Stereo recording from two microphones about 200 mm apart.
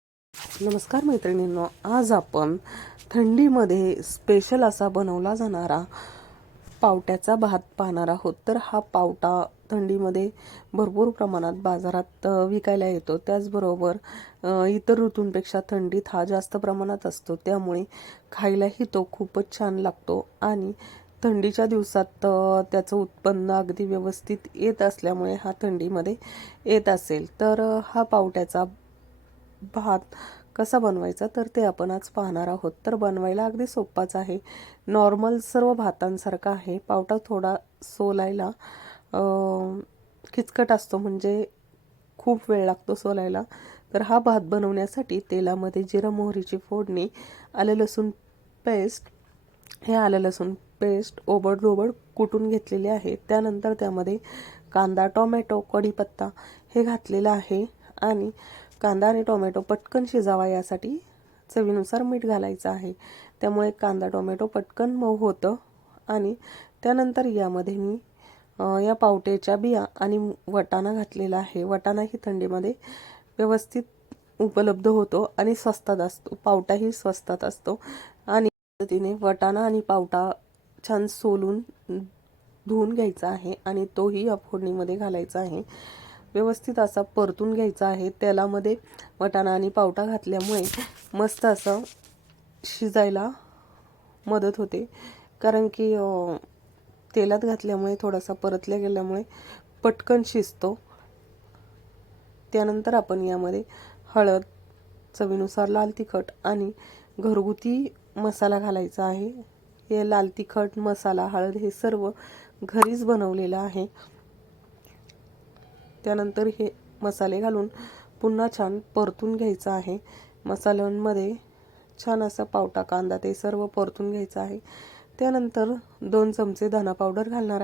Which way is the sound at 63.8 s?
15° right (ahead or behind).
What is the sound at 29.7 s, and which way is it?
A woman's voice, 20° right (ahead or behind).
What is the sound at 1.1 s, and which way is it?
A woman's voice, 15° right (ahead or behind).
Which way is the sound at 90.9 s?
Centre (ahead or behind).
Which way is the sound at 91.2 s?
15° right (ahead or behind).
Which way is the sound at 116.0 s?
15° right (ahead or behind).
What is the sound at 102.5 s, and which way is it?
A woman's voice, 15° right (ahead or behind).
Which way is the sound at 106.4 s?
15° right (ahead or behind).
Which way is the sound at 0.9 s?
30° right (ahead or behind).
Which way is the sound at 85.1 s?
15° right (ahead or behind).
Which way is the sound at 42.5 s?
15° right (ahead or behind).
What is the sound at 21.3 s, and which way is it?
A woman's voice, 20° right (ahead or behind).